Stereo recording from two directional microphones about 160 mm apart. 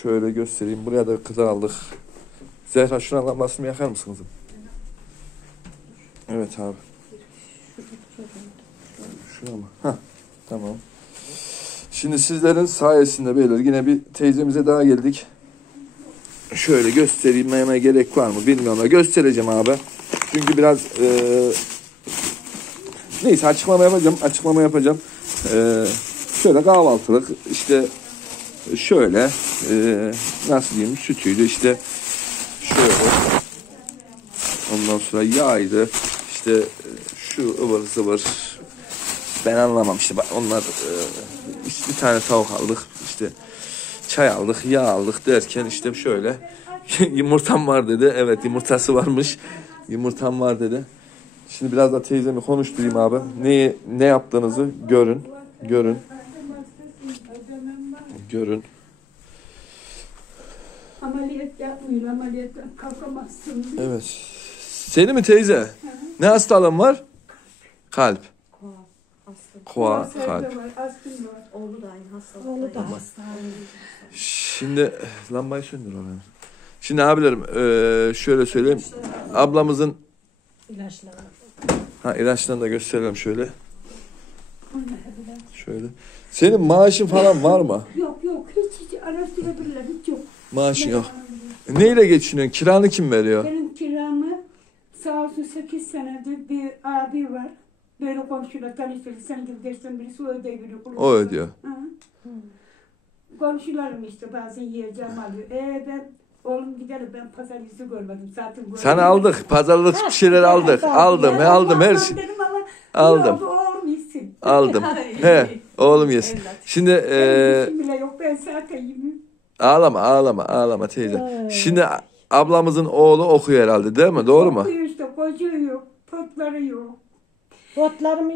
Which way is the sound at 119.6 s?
20° right (ahead or behind).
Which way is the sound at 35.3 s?
25° left (ahead or behind).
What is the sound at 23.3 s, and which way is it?
Speech, 25° right (ahead or behind).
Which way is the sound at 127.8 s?
30° right (ahead or behind).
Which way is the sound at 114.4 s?
20° right (ahead or behind).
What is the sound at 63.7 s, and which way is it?
Speech, 35° right (ahead or behind).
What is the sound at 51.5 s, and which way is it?
A man's voice, 15° right (ahead or behind).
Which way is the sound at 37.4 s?
20° left (ahead or behind).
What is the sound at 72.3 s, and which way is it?
Speech, centre (ahead or behind).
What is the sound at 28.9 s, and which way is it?
Speech, 5° left (ahead or behind).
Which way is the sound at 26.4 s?
30° right (ahead or behind).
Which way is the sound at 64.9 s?
30° right (ahead or behind).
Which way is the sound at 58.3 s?
Centre (ahead or behind).